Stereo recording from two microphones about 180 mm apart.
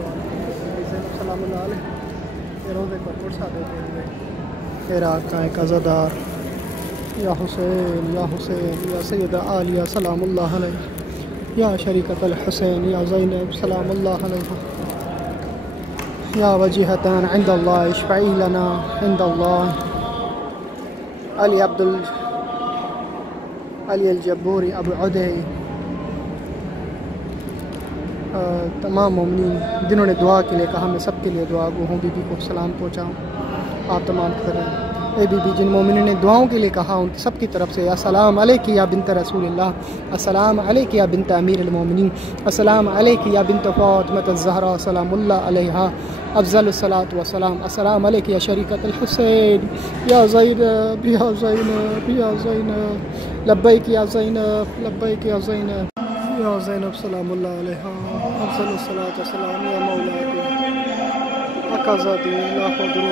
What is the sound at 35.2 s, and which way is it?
A man's voice, 25° right (ahead or behind).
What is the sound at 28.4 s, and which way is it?
A man's voice, 15° right (ahead or behind).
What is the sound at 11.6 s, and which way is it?
Speech, 25° right (ahead or behind).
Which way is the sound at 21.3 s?
20° right (ahead or behind).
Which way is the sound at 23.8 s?
20° right (ahead or behind).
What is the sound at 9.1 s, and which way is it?
Speech, 20° right (ahead or behind).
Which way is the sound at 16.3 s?
20° right (ahead or behind).